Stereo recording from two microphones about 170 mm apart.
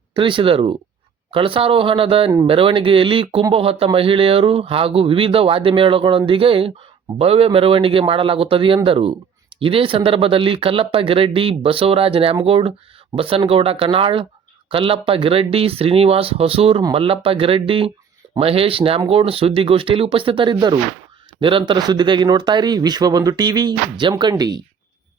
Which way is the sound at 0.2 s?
30° right (ahead or behind).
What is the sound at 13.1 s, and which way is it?
Speech, 35° right (ahead or behind).